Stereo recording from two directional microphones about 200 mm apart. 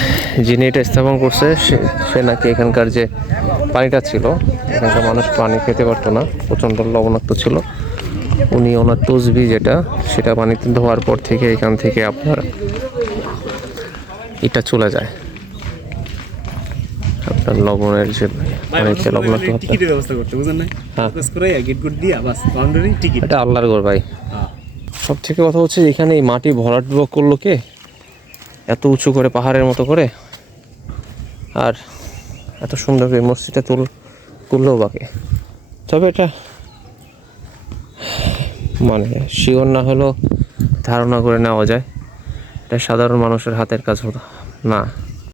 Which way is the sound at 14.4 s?
20° right (ahead or behind).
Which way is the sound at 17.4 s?
15° right (ahead or behind).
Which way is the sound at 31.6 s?
Centre (ahead or behind).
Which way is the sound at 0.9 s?
5° right (ahead or behind).